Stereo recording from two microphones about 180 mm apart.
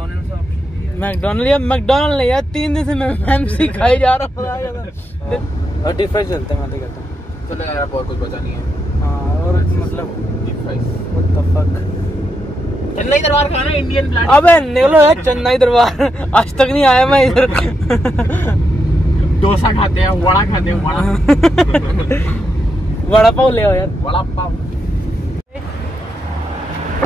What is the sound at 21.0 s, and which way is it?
Speech, centre (ahead or behind).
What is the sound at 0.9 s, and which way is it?
Speech, 10° left (ahead or behind).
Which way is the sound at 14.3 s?
5° left (ahead or behind).